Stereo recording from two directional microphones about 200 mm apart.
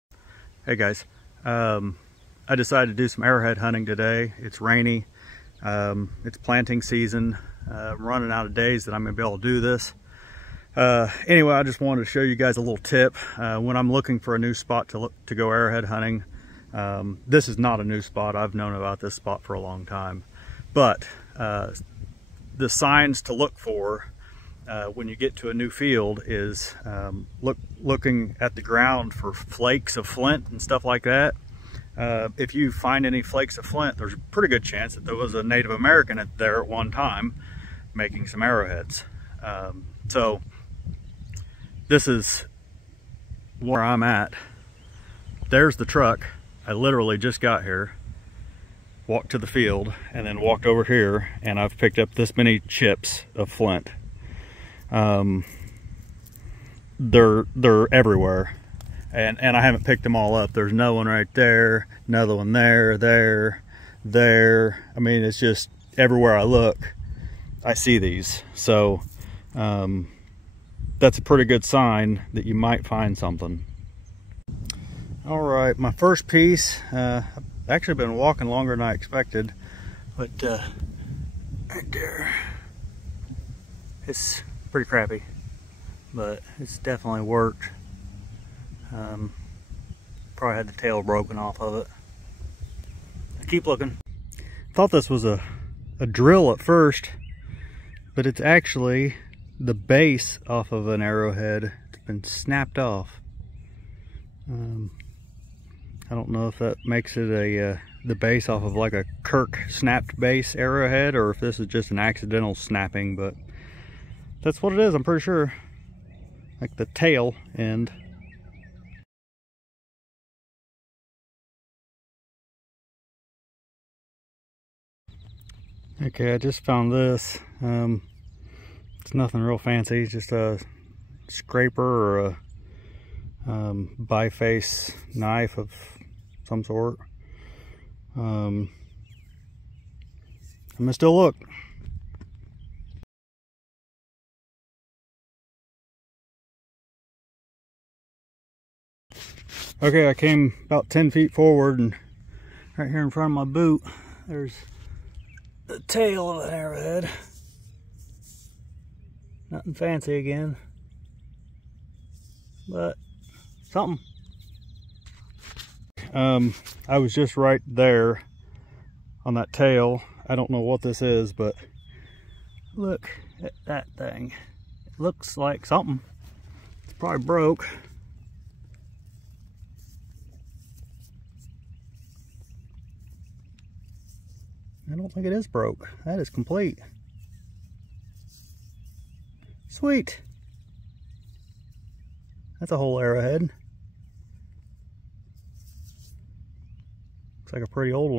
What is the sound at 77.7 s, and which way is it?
Speech, 10° right (ahead or behind).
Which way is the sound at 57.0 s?
5° right (ahead or behind).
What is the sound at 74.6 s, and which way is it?
Speech, 20° right (ahead or behind).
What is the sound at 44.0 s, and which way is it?
Speech, 10° right (ahead or behind).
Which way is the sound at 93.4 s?
10° right (ahead or behind).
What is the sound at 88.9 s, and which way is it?
Speech, 10° right (ahead or behind).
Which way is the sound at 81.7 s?
10° right (ahead or behind).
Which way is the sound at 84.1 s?
10° right (ahead or behind).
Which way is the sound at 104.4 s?
5° right (ahead or behind).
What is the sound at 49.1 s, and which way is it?
Speech, 5° right (ahead or behind).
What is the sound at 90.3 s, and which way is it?
Speech, 15° right (ahead or behind).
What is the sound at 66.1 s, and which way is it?
Speech, 15° right (ahead or behind).